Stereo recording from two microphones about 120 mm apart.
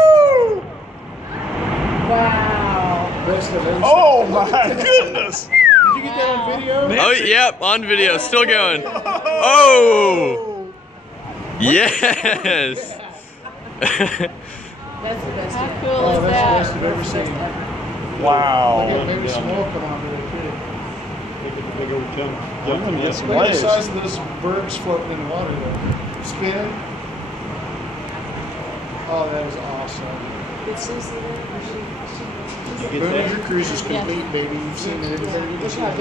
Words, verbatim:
Wow. Oh my goodness. Did you get that on video? Nancy. Oh, yep, on video. Still going. Oh. Yes. That's the best. How cool oh, is that's that? The best I've ever seen. Wow. Look at maybe smoke come on there too. Look at the big old jump. Jumping yeah, look at the size of those birds floating in the water there. Spinning. Oh, that is awesome. Did you get that? Your cruise is complete, yeah. Baby. You've seen it.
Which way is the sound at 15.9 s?
65° left (ahead or behind).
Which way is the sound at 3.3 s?
45° right (ahead or behind).